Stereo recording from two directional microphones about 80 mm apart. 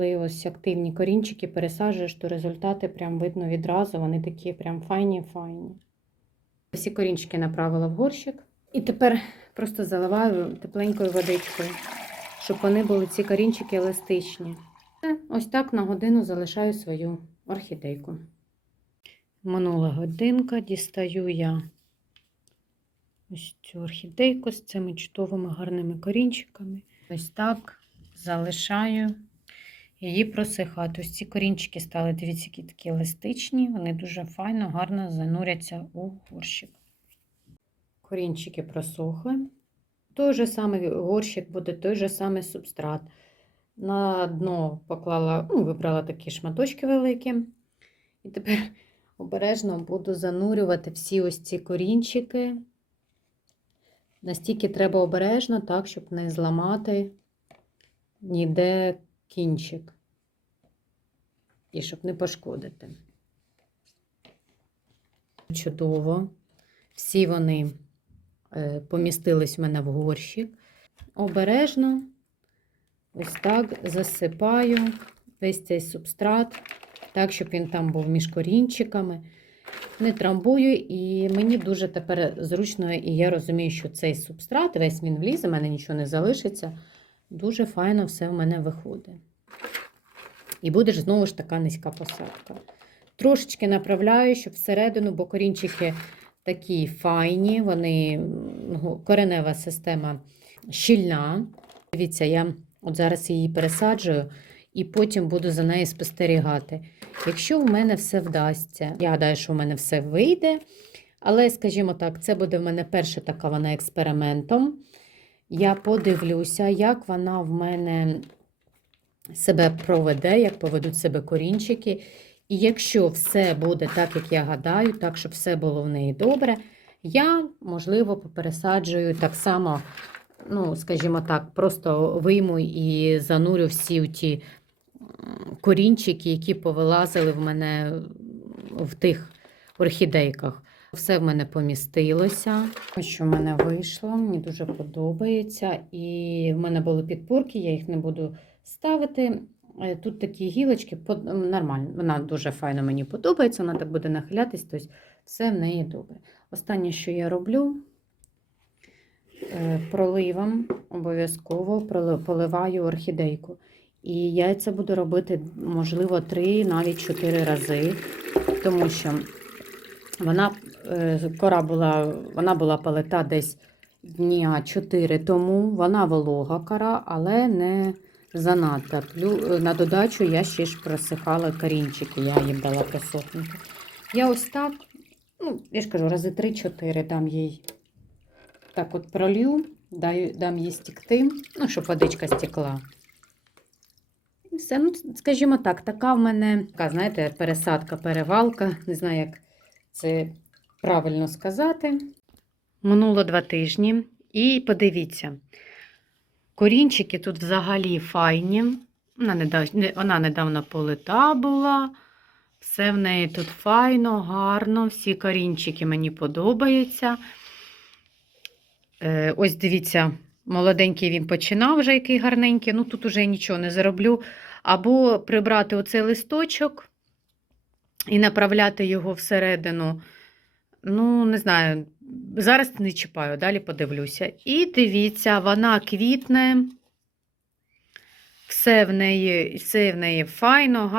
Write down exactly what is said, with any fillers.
Коли ось активні корінчики пересаджуєш, то результати прям видно відразу, вони такі прям файні-файні. Всі корінчики направила в горщик. І тепер просто заливаю тепленькою водичкою, щоб вони були, ці корінчики, еластичні. Ось так на годину залишаю свою орхідейку. Минула годинка, дістаю я ось цю орхідейку з цими чудовими гарними корінчиками. Ось так залишаю її просихати. Ось ці корінчики стали, дивіться, які такі еластичні, вони дуже файно, гарно зануряться у горщик. Корінчики просохли. Той же самий горщик буде, той же самий субстрат. На дно поклала, ну, вибрала такі шматочки великі. І тепер обережно буду занурювати всі ось ці корінчики. Настільки треба обережно, так, щоб не зламати ніде кінчик. І щоб не пошкодити. Чудово. Всі вони помістились в мене в горщик. Обережно ось так засипаю весь цей субстрат, так, щоб він там був між корінчиками. Не трамбую, і мені дуже тепер зручно, і я розумію, що цей субстрат, весь він влізе, в мене нічого не залишиться. Дуже файно все в мене виходить. І буде ж знову ж така низька посадка. Трошечки направляю, щоб всередину, бо корінчики такі файні, вони, коренева система щільна. Дивіться, я от зараз її пересаджую і потім буду за нею спостерігати. Якщо в мене все вдасться, я гадаю, що в мене все вийде, але, скажімо так, це буде в мене перша така вона експериментом. Я подивлюся, як вона в мене себе проведе, як поведуть себе корінчики. І якщо все буде так, як я гадаю, так, щоб все було в неї добре, я, можливо, попересаджую так само, ну, скажімо так, просто вийму і занурю всі ті корінчики, які повилазили в мене в тих орхідейках. Все в мене помістилося. Ось що в мене вийшло, мені дуже подобається. І в мене були підпорки, я їх не буду ставити. Тут такі гілочки, нормально, вона дуже файно мені подобається, вона так буде нахилятись, тобто все в неї добре. Останнє, що я роблю, проливом, обов'язково поливаю орхідейку. І я це буду робити, можливо, три, навіть чотири рази, тому що вона, кора була, вона була полита десь дня чотири тому, вона волога кора, але не занадто. На додачу я ще ж просихала корінчики, я їм дала просохнути. Я ось так, ну, я ж кажу, рази три-чотири дам їй, так от пролью, дам їй стікти, ну, щоб водичка стекла. І все, ну, скажімо так, така в мене, така, знаєте, пересадка, перевалка, не знаю, як це правильно сказати. Минуло два тижні, і подивіться, корінчики тут взагалі файні. Вона недавно, вона недавно полита була. Все в неї тут файно, гарно. Всі корінчики мені подобаються. Е, ось дивіться, молоденький він починав вже, який гарненький. Ну тут уже нічого не зароблю. Або прибрати оцей листочок і направляти його всередину. Ну, не знаю, зараз не чіпаю, далі подивлюся. І дивіться, вона квітне, все в неї, все в неї файно,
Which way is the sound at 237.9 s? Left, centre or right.
Left.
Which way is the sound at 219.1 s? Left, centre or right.
Left.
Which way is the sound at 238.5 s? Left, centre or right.
Left.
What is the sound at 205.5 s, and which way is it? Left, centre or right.
Whispering, centre.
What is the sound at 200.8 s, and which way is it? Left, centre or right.
Speech, left.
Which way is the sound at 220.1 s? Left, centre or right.
Centre.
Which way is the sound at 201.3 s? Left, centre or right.
Left.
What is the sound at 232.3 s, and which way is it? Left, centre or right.
Speech, left.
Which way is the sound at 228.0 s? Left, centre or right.
Left.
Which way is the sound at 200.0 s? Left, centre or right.
Left.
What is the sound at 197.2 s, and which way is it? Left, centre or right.
Speech, centre.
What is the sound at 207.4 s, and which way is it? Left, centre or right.
Speech, left.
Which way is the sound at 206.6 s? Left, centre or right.
Left.